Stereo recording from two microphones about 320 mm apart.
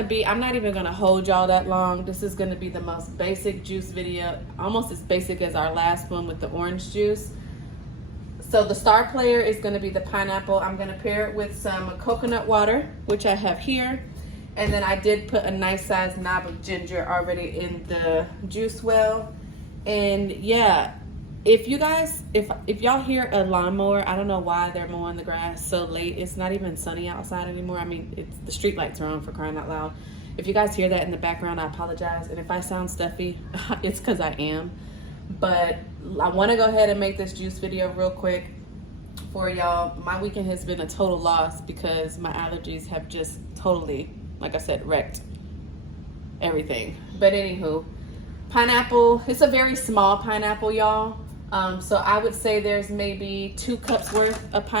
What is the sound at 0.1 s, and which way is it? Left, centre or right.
Speech, right.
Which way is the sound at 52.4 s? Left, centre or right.
Centre.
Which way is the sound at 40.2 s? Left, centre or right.
Centre.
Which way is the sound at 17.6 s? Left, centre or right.
Centre.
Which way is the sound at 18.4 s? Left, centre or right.
Centre.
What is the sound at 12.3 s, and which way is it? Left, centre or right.
A woman's voice, centre.